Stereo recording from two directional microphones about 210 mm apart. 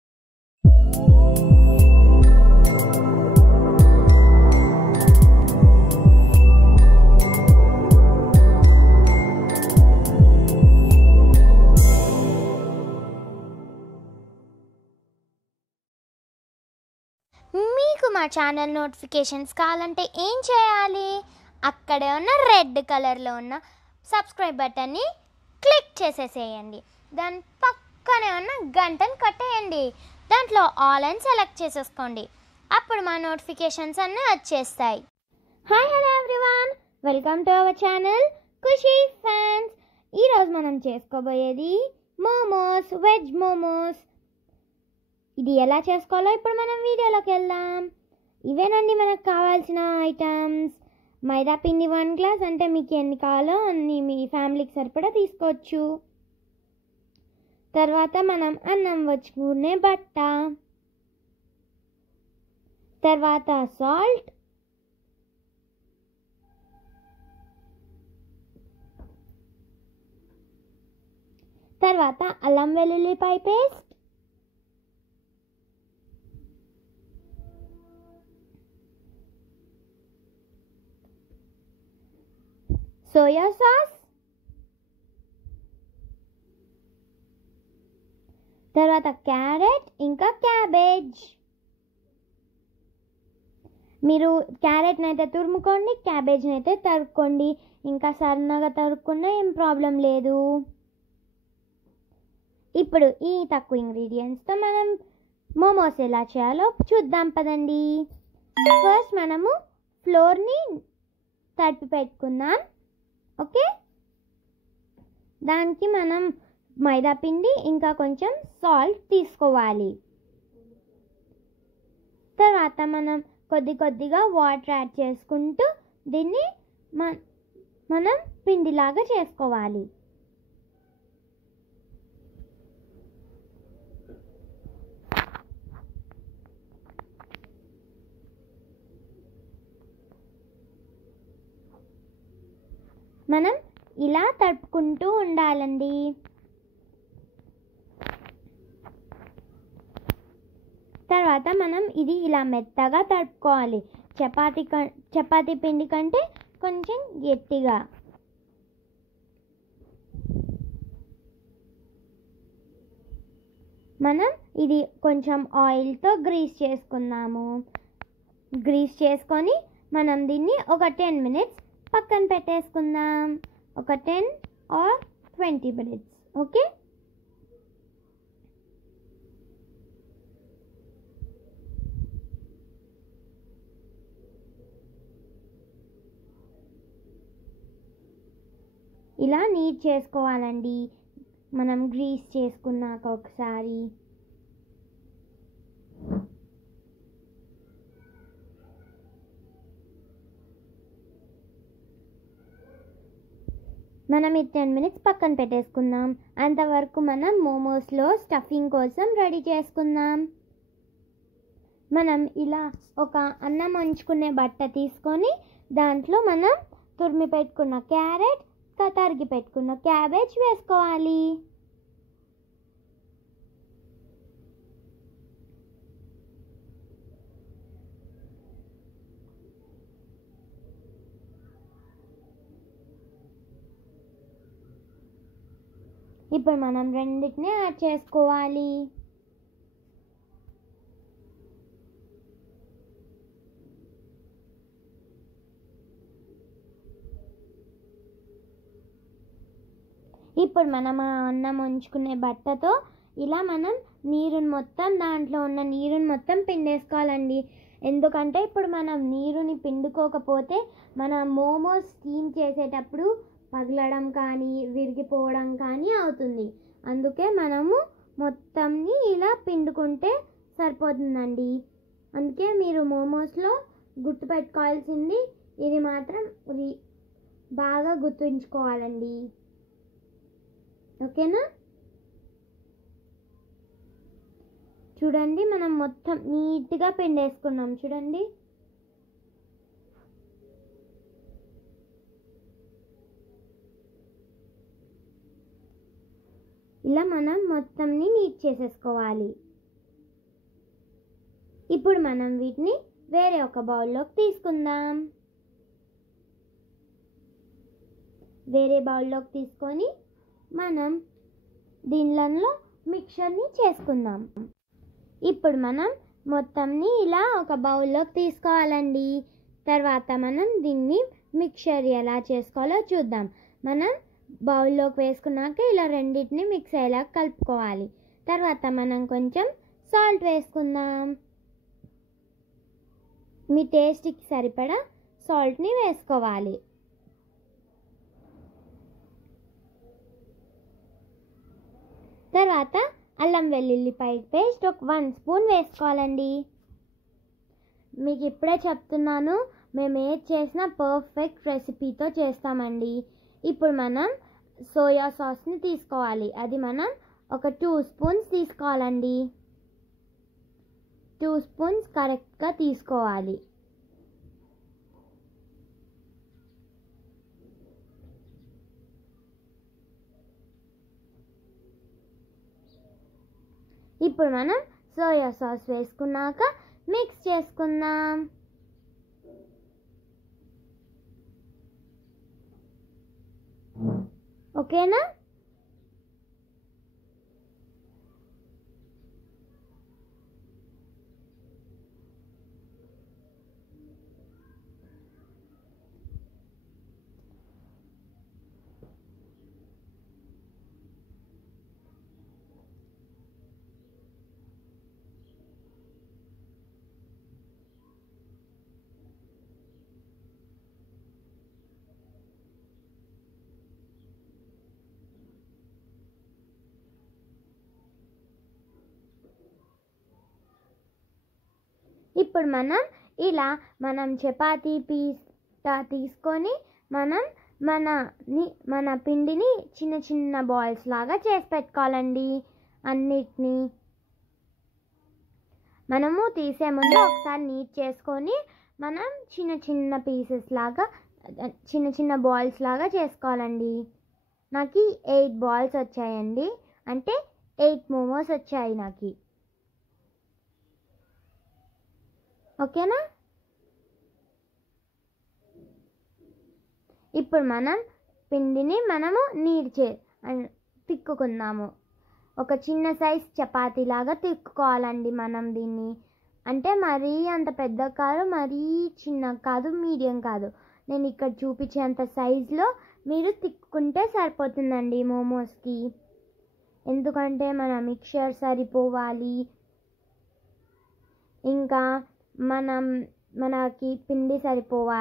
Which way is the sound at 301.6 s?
35° right (ahead or behind).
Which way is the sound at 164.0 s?
35° right (ahead or behind).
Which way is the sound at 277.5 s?
45° right (ahead or behind).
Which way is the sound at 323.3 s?
35° right (ahead or behind).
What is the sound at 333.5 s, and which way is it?
A woman's voice, 35° right (ahead or behind).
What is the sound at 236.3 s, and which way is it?
A child's voice, 35° right (ahead or behind).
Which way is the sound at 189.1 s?
40° right (ahead or behind).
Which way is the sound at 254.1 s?
25° right (ahead or behind).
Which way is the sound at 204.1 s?
35° right (ahead or behind).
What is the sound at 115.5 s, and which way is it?
A child's voice, 35° right (ahead or behind).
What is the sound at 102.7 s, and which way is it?
A woman's voice, 35° right (ahead or behind).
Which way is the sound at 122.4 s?
35° right (ahead or behind).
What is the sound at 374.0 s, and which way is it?
A woman's voice, 15° right (ahead or behind).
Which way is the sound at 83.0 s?
35° right (ahead or behind).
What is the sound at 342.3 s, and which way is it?
A woman's voice, 35° right (ahead or behind).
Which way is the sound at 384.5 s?
20° right (ahead or behind).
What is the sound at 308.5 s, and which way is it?
A child's voice, 30° right (ahead or behind).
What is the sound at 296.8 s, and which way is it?
A child's voice, 40° right (ahead or behind).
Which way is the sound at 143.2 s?
30° right (ahead or behind).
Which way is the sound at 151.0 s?
30° right (ahead or behind).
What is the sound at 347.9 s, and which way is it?
A child's voice, 20° right (ahead or behind).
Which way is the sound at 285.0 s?
40° right (ahead or behind).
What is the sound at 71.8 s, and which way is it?
A child's voice, 35° right (ahead or behind).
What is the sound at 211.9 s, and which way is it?
A child's voice, 35° right (ahead or behind).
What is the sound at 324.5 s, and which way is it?
A woman's voice, 40° right (ahead or behind).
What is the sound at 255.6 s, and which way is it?
A child's voice, 35° right (ahead or behind).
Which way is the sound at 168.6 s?
35° right (ahead or behind).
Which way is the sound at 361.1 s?
20° right (ahead or behind).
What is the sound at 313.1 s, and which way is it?
A child's voice, 45° right (ahead or behind).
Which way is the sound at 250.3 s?
30° right (ahead or behind).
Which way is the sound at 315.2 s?
20° right (ahead or behind).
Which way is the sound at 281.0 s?
45° right (ahead or behind).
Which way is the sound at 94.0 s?
30° right (ahead or behind).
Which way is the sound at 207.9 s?
40° right (ahead or behind).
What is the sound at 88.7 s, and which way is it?
A child's voice, 35° right (ahead or behind).